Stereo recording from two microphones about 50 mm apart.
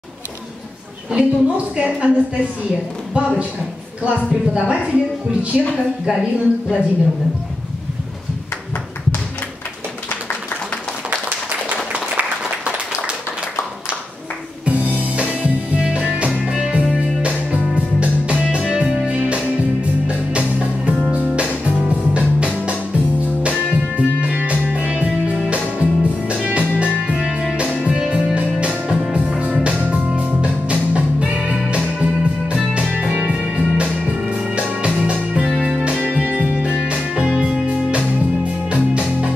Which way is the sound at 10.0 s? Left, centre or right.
Left.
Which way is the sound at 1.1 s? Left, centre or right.
Right.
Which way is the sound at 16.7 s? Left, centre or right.
Right.